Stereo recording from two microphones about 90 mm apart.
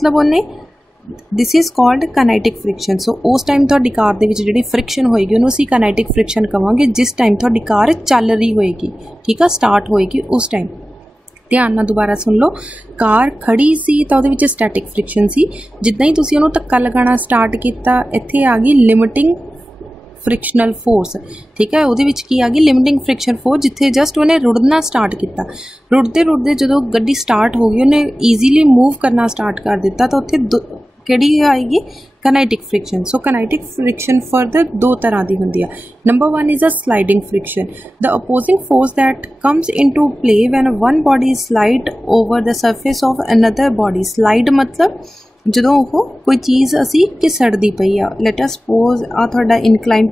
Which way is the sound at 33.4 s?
25° right (ahead or behind).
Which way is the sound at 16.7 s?
15° right (ahead or behind).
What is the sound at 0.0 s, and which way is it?
Speech, centre (ahead or behind).